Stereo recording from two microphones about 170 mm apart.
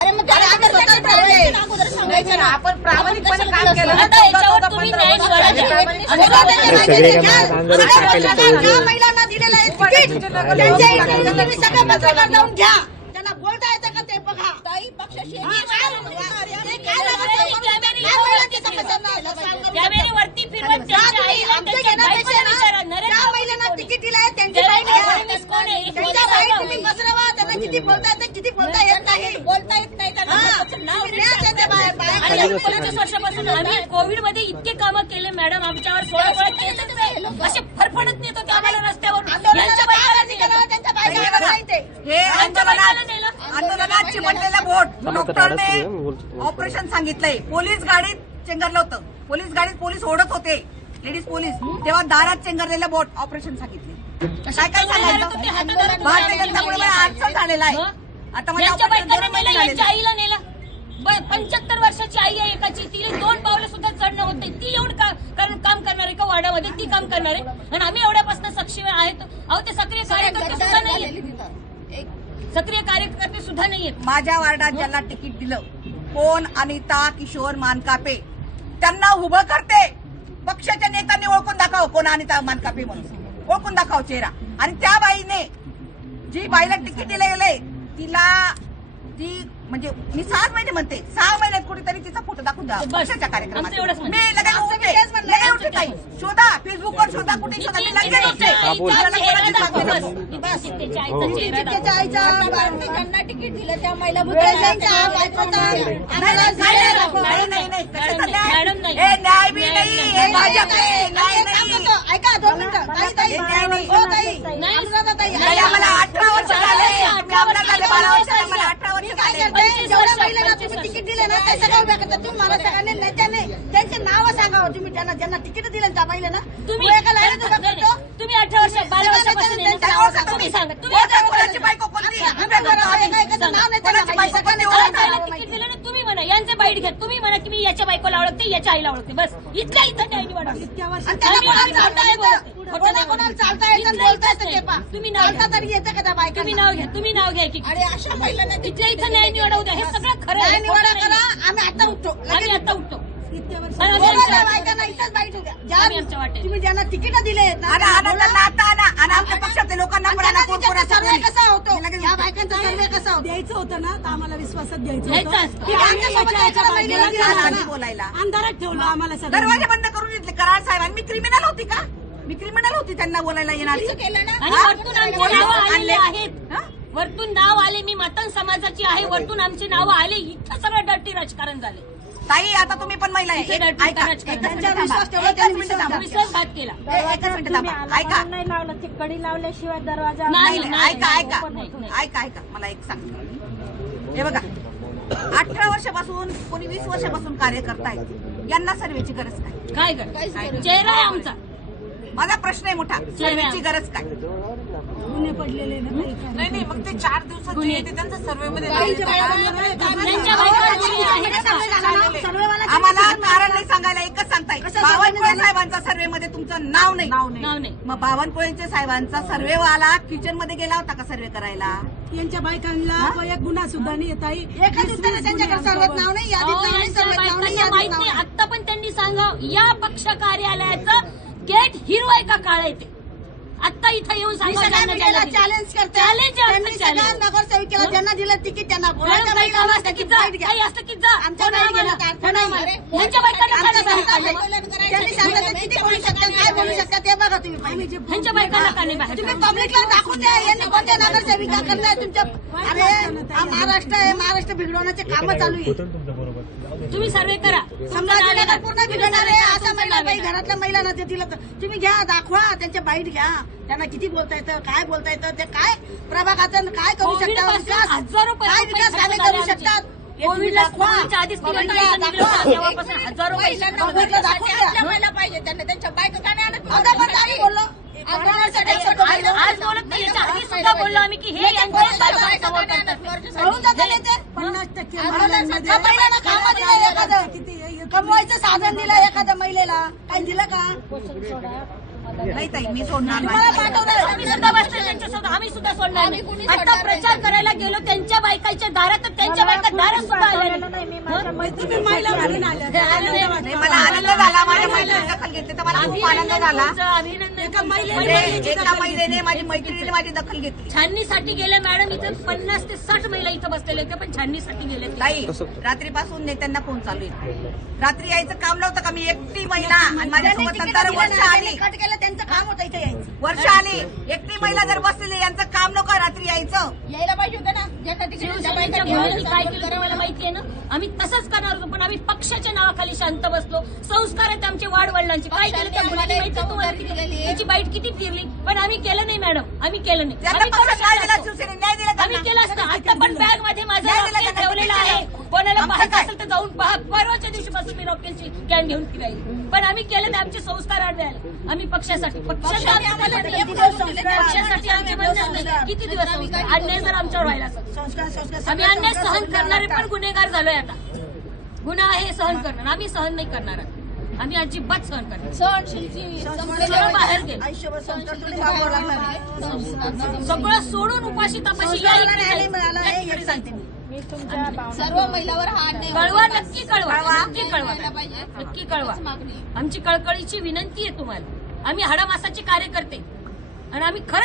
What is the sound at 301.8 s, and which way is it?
A woman's voice, 35° right (ahead or behind).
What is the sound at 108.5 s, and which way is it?
Speech, 25° right (ahead or behind).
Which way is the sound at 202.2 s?
10° right (ahead or behind).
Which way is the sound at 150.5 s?
50° right (ahead or behind).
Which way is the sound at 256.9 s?
30° right (ahead or behind).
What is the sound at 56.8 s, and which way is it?
Speech, 10° right (ahead or behind).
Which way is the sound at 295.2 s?
20° right (ahead or behind).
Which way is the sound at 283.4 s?
30° right (ahead or behind).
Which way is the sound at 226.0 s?
55° right (ahead or behind).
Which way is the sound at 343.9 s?
10° right (ahead or behind).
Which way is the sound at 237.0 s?
50° right (ahead or behind).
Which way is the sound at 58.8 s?
25° right (ahead or behind).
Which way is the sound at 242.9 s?
25° right (ahead or behind).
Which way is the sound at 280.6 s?
5° right (ahead or behind).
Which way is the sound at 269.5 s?
45° right (ahead or behind).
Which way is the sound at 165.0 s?
30° right (ahead or behind).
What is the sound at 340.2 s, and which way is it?
Speech, 10° right (ahead or behind).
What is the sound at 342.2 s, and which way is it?
A woman's voice, 30° right (ahead or behind).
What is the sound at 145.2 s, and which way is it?
Speech, 55° right (ahead or behind).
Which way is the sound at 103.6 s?
40° left (ahead or behind).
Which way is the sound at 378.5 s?
30° right (ahead or behind).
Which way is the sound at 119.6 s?
45° right (ahead or behind).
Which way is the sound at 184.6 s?
50° right (ahead or behind).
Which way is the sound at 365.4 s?
35° left (ahead or behind).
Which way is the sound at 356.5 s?
25° right (ahead or behind).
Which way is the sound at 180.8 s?
30° right (ahead or behind).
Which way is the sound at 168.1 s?
40° right (ahead or behind).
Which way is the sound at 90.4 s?
10° right (ahead or behind).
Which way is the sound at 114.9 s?
50° right (ahead or behind).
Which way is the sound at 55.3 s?
30° right (ahead or behind).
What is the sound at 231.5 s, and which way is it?
A woman's voice, 25° right (ahead or behind).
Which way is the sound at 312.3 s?
25° right (ahead or behind).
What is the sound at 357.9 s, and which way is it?
Speech, 55° right (ahead or behind).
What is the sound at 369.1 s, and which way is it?
A woman's voice, 35° left (ahead or behind).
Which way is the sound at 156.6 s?
50° right (ahead or behind).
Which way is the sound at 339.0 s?
25° right (ahead or behind).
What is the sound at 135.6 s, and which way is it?
A woman's voice, 25° right (ahead or behind).